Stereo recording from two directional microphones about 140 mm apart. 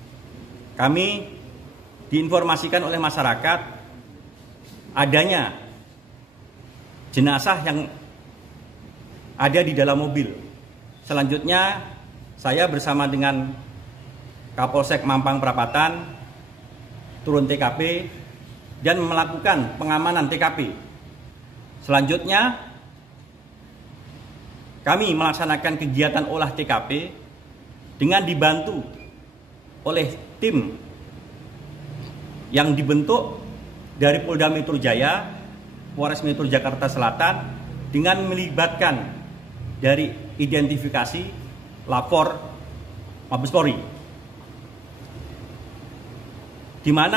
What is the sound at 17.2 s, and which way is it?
A man's voice, 20° right (ahead or behind).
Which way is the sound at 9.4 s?
15° right (ahead or behind).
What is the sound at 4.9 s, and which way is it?
A man's voice, 15° right (ahead or behind).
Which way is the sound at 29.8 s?
15° right (ahead or behind).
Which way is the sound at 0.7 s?
15° right (ahead or behind).